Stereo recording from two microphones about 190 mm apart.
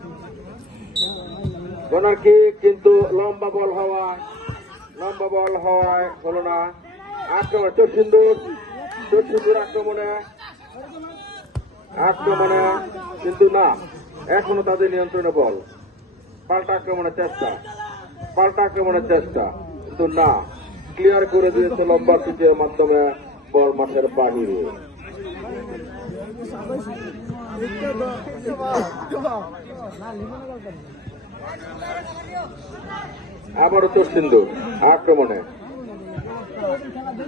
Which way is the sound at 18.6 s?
55° right (ahead or behind).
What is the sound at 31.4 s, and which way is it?
A man's voice, 60° right (ahead or behind).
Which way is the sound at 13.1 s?
55° right (ahead or behind).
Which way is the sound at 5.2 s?
55° right (ahead or behind).